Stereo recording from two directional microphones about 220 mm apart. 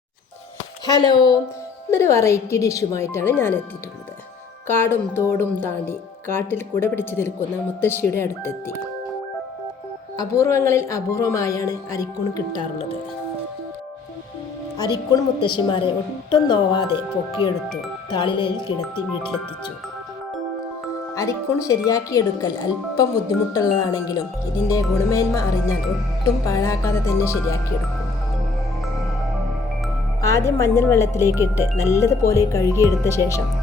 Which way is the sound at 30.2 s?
15° left (ahead or behind).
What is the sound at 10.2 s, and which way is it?
Speech, 15° left (ahead or behind).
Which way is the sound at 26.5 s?
15° left (ahead or behind).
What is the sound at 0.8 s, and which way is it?
Speech, 20° left (ahead or behind).